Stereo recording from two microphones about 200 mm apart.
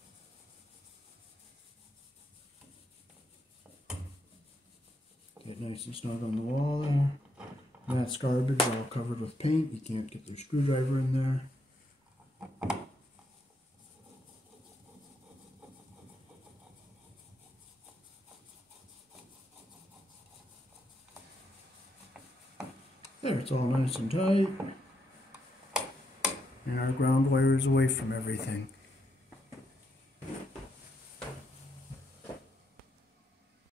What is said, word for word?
Get nice and snug on the wall there. That's garbage, all covered with paint. You can't get the screwdriver in there. There, it's all nice and tight. And our ground wire is away from everything.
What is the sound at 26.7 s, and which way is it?
Speech, 55° left (ahead or behind).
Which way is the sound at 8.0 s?
25° left (ahead or behind).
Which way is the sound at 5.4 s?
25° left (ahead or behind).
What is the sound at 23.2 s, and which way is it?
Speech, 30° left (ahead or behind).